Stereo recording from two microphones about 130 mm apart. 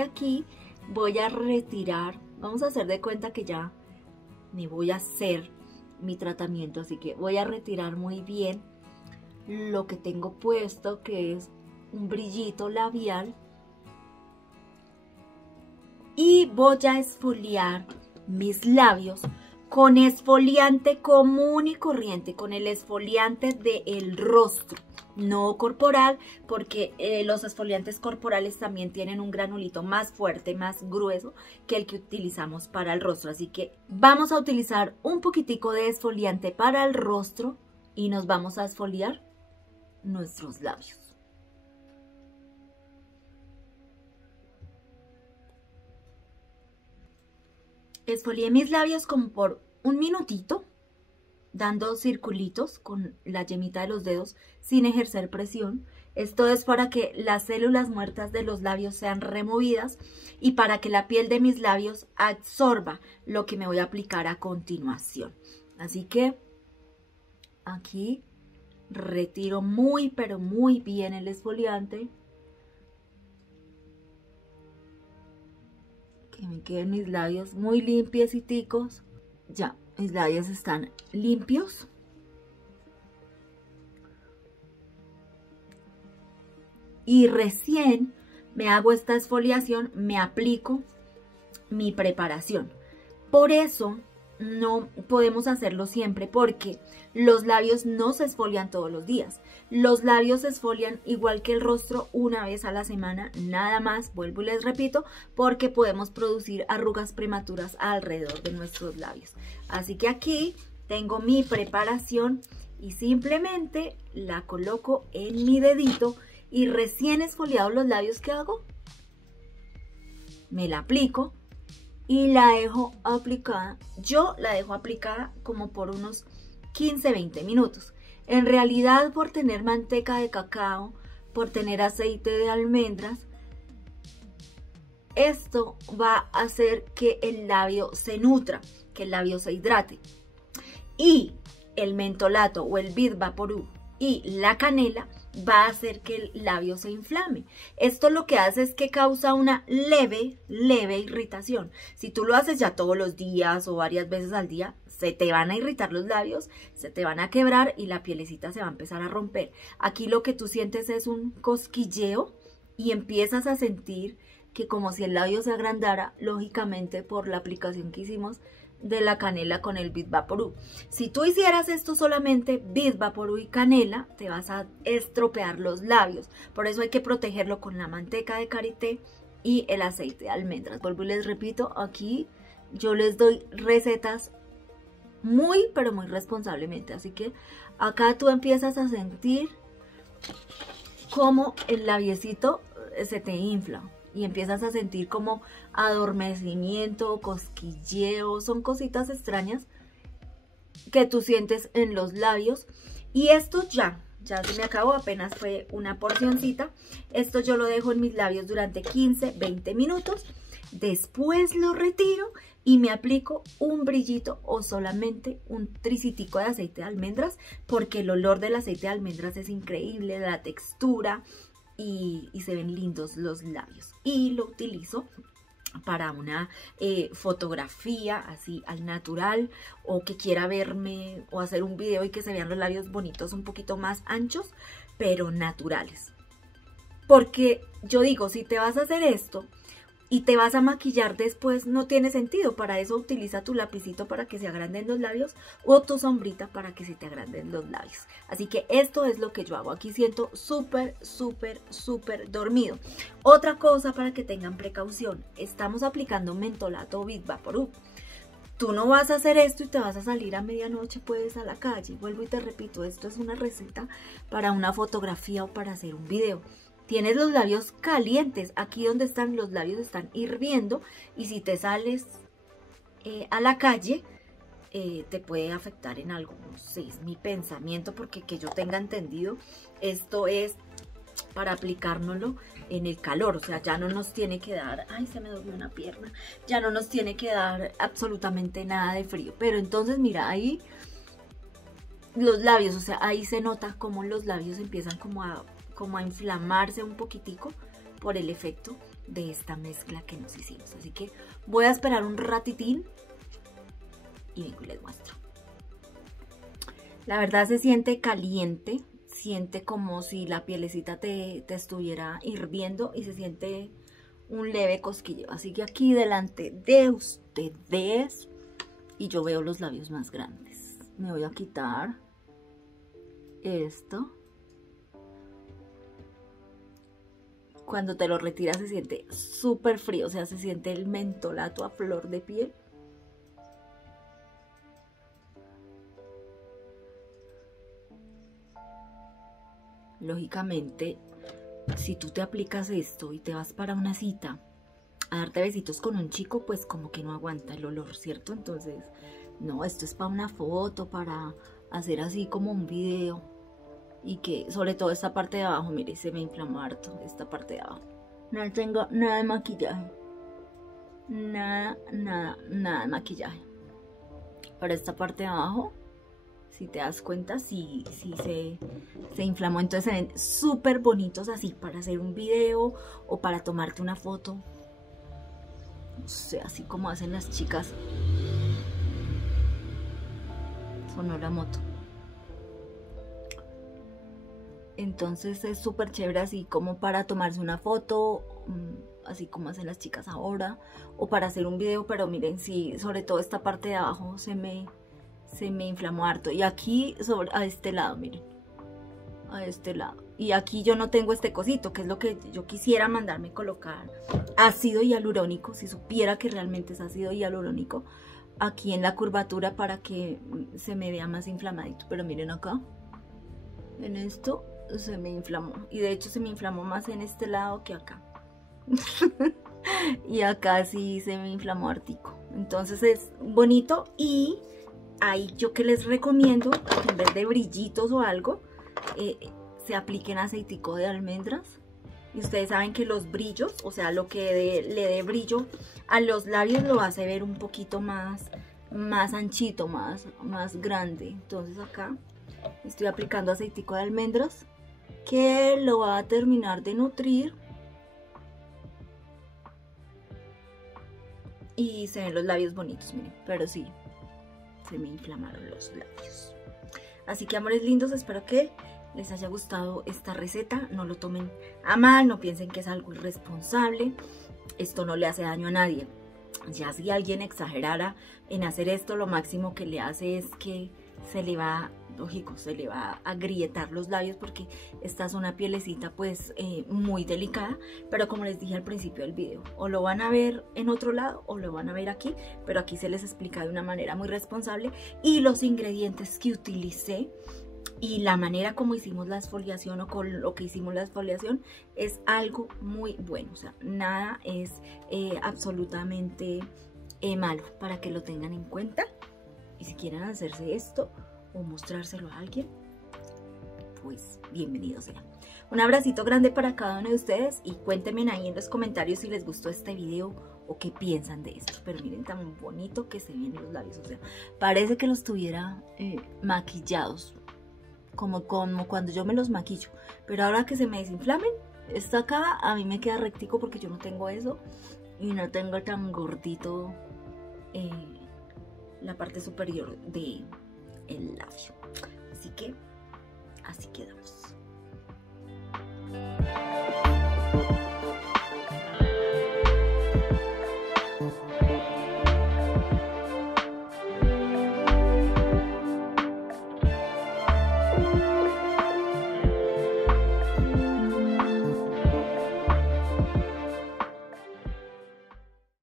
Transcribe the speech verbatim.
Aquí voy a retirar, vamos a hacer de cuenta que ya me voy a hacer mi tratamiento, así que voy a retirar muy bien lo que tengo puesto, que es un brillito labial, y voy a esfoliar mis labios con esfoliante común y corriente, con el esfoliante del rostro, no corporal, porque eh, los esfoliantes corporales también tienen un granulito más fuerte, más grueso que el que utilizamos para el rostro. Así que vamos a utilizar un poquitico de esfoliante para el rostro y nos vamos a esfoliar nuestros labios. Esfolié mis labios como por un minutito, dando circulitos con la yemita de los dedos sin ejercer presión. Esto es para que las células muertas de los labios sean removidas y para que la piel de mis labios absorba lo que me voy a aplicar a continuación. Así que aquí retiro muy pero muy bien el esfoliante. Que me queden mis labios muy limpieciticos. Ya, mis labios están limpios. Y recién me hago esta esfoliación, me aplico mi preparación. Por eso no podemos hacerlo siempre, porque los labios no se esfolian todos los días. Los labios se esfolian igual que el rostro una vez a la semana, nada más. Vuelvo y les repito, porque podemos producir arrugas prematuras alrededor de nuestros labios. Así que aquí tengo mi preparación y simplemente la coloco en mi dedito y recién esfoliados los labios, ¿qué hago? Me la aplico y la dejo aplicada. Yo la dejo aplicada como por unos quince a veinte minutos. En realidad, por tener manteca de cacao, por tener aceite de almendras, esto va a hacer que el labio se nutra, que el labio se hidrate. Y el mentolato o el Beat Vaporub y la canela va a hacer que el labio se inflame. Esto lo que hace es que causa una leve, leve irritación. Si tú lo haces ya todos los días o varias veces al día, se te van a irritar los labios, se te van a quebrar y la pielecita se va a empezar a romper. Aquí lo que tú sientes es un cosquilleo y empiezas a sentir que como si el labio se agrandara, lógicamente por la aplicación que hicimos de la canela con el Beat Vaporub. Si tú hicieras esto solamente Beat Vaporub y canela, te vas a estropear los labios. Por eso hay que protegerlo con la manteca de karité y el aceite de almendras. Vuelvo y les repito, aquí yo les doy recetas muy pero muy responsablemente. Así que acá tú empiezas a sentir como el labiecito se te infla. Y empiezas a sentir como adormecimiento, cosquilleo, son cositas extrañas que tú sientes en los labios. Y esto ya, ya se me acabó, apenas fue una porcioncita. Esto yo lo dejo en mis labios durante quince a veinte minutos. Después lo retiro y me aplico un brillito o solamente un tricitico de aceite de almendras, porque el olor del aceite de almendras es increíble, la textura. Y, y se ven lindos los labios. Y lo utilizo para una eh, fotografía así al natural, o que quiera verme o hacer un video y que se vean los labios bonitos, un poquito más anchos, pero naturales. Porque yo digo, si te vas a hacer esto y te vas a maquillar después, no tiene sentido. Para eso utiliza tu lapicito para que se agranden los labios o tu sombrita para que se te agranden los labios. Así que esto es lo que yo hago. Aquí siento súper, súper, súper dormido. Otra cosa para que tengan precaución. Estamos aplicando mentolato o Beat Vaporub. Tú no vas a hacer esto y te vas a salir a medianoche pues a la calle. Vuelvo y te repito, esto es una receta para una fotografía o para hacer un video. Tienes los labios calientes, aquí donde están los labios están hirviendo, y si te sales eh, a la calle eh, te puede afectar en algo. No sé, es mi pensamiento, porque que yo tenga entendido, esto es para aplicárnoslo en el calor, o sea, ya no nos tiene que dar, ay, se me dobló una pierna, ya no nos tiene que dar absolutamente nada de frío. Pero entonces mira, ahí los labios, o sea, ahí se nota como los labios empiezan como a, como a inflamarse un poquitico por el efecto de esta mezcla que nos hicimos. Así que voy a esperar un ratitín y vengo y les muestro. La verdad se siente caliente, siente como si la pielecita te, te estuviera hirviendo y se siente un leve cosquilleo. Así que aquí delante de ustedes, y yo veo los labios más grandes, me voy a quitar esto. Cuando te lo retiras se siente súper frío, o sea, se siente el mentolato a flor de piel. Lógicamente, si tú te aplicas esto y te vas para una cita a darte besitos con un chico, pues como que no aguanta el olor, ¿cierto? Entonces, no, esto es para una foto, para hacer así como un video. Y que sobre todo esta parte de abajo, mire, se me inflama harto esta parte de abajo. No tengo nada de maquillaje. Nada, nada, nada de maquillaje. Para esta parte de abajo, si te das cuenta, sí, sí se, se inflamó. Entonces se ven súper bonitos así para hacer un video o para tomarte una foto. No sé, así como hacen las chicas. Sonó la moto. Entonces es súper chévere así como para tomarse una foto, así como hacen las chicas ahora, o para hacer un video. Pero miren, sí, sobre todo esta parte de abajo se me, se me inflamó harto. Y aquí, sobre, a este lado, miren, a este lado. Y aquí yo no tengo este cosito, que es lo que yo quisiera mandarme colocar. Ácido hialurónico, si supiera que realmente es ácido hialurónico, aquí en la curvatura para que se me vea más inflamadito. Pero miren acá, en esto se me inflamó, y de hecho se me inflamó más en este lado que acá. Y acá sí se me inflamó hartico. Entonces es bonito. Y ahí yo que les recomiendo, en vez de brillitos o algo, eh, se apliquen aceitico de almendras. Y ustedes saben que los brillos, o sea, lo que de, le dé brillo a los labios lo hace ver un poquito más, más anchito, más, más grande. Entonces acá estoy aplicando aceitico de almendras, que lo va a terminar de nutrir. Y se ven los labios bonitos, miren. Pero sí, se me inflamaron los labios. Así que, amores lindos, espero que les haya gustado esta receta. No lo tomen a mal, no piensen que es algo irresponsable. Esto no le hace daño a nadie. Ya si alguien exagerara en hacer esto, lo máximo que le hace es que se le va, lógico, se le va a agrietar los labios, porque esta es una pielecita pues eh, muy delicada. Pero como les dije al principio del video, o lo van a ver en otro lado o lo van a ver aquí, pero aquí se les explica de una manera muy responsable. Y los ingredientes que utilicé y la manera como hicimos la exfoliación, o con lo que hicimos la exfoliación, es algo muy bueno. O sea, nada es eh, absolutamente eh, malo, para que lo tengan en cuenta. Y si quieren hacerse esto o mostrárselo a alguien, pues bienvenido sea. Un abracito grande para cada uno de ustedes, y cuéntenme ahí en los comentarios si les gustó este video o qué piensan de esto. Pero miren tan bonito que se ven los labios, o sea, parece que los tuviera eh, maquillados, como, como cuando yo me los maquillo. Pero ahora que se me desinflamen, esto acá a mí me queda rectico, porque yo no tengo eso y no tengo tan gordito eh, la parte superior de el labio. Así que así quedamos.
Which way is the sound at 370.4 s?
15° right (ahead or behind).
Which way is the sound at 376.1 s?
20° right (ahead or behind).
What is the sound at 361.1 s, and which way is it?
Speech, 10° right (ahead or behind).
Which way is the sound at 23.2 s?
10° right (ahead or behind).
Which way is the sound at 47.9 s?
10° right (ahead or behind).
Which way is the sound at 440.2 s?
15° right (ahead or behind).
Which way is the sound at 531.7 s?
10° right (ahead or behind).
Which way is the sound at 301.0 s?
10° right (ahead or behind).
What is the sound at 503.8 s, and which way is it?
Speech, 15° right (ahead or behind).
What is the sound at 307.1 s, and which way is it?
A woman's voice, 15° right (ahead or behind).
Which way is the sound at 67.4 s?
15° right (ahead or behind).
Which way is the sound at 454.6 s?
10° right (ahead or behind).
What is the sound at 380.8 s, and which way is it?
Speech, 5° right (ahead or behind).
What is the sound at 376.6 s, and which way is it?
Speech, 10° right (ahead or behind).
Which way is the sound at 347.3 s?
10° right (ahead or behind).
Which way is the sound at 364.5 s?
10° right (ahead or behind).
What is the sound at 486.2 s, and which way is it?
Speech, 5° right (ahead or behind).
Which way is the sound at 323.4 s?
15° right (ahead or behind).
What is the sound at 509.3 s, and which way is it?
Speech, 10° right (ahead or behind).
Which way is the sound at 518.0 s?
20° right (ahead or behind).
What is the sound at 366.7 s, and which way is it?
Speech, 10° right (ahead or behind).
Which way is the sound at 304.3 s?
10° right (ahead or behind).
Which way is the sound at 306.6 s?
15° right (ahead or behind).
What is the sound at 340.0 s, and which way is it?
Speech, 15° right (ahead or behind).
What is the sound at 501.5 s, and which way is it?
Speech, 5° right (ahead or behind).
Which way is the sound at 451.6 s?
10° right (ahead or behind).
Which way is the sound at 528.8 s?
15° right (ahead or behind).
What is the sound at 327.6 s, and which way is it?
Speech, 15° right (ahead or behind).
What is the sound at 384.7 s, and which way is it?
Speech, 5° right (ahead or behind).